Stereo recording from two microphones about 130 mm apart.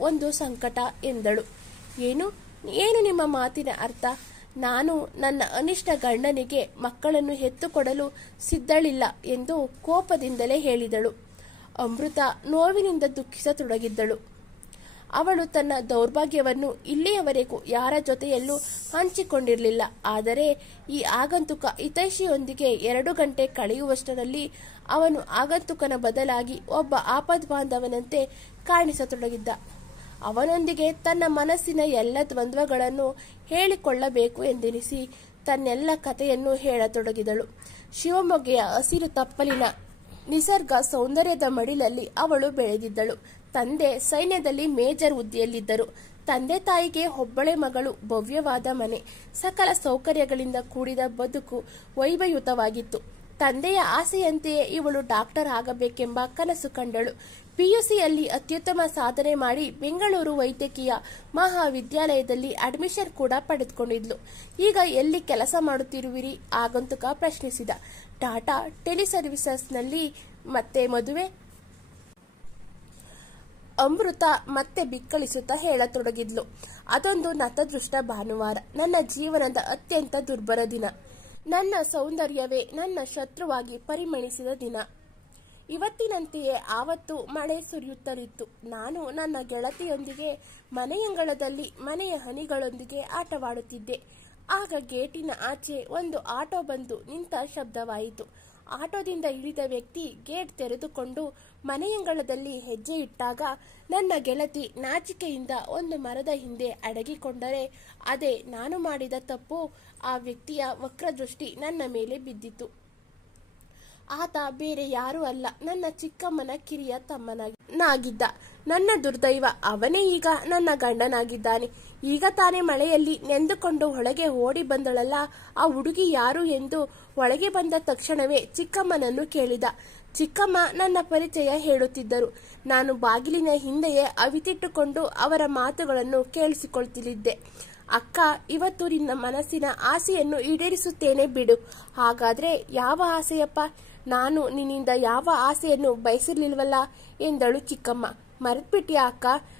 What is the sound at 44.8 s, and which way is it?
A woman's voice, 45° left (ahead or behind).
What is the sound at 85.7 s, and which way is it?
A woman's voice, 15° left (ahead or behind).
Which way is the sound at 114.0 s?
35° left (ahead or behind).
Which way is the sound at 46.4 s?
30° left (ahead or behind).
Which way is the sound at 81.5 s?
10° left (ahead or behind).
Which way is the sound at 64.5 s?
30° left (ahead or behind).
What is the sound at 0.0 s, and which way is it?
A woman's voice, 30° left (ahead or behind).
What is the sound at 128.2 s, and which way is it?
A woman's voice, 20° left (ahead or behind).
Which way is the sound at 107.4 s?
50° left (ahead or behind).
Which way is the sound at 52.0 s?
25° left (ahead or behind).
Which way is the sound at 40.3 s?
25° left (ahead or behind).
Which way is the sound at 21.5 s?
35° left (ahead or behind).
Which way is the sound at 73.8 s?
20° left (ahead or behind).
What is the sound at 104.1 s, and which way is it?
A woman's voice, 65° left (ahead or behind).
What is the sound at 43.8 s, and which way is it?
A woman's voice, 25° left (ahead or behind).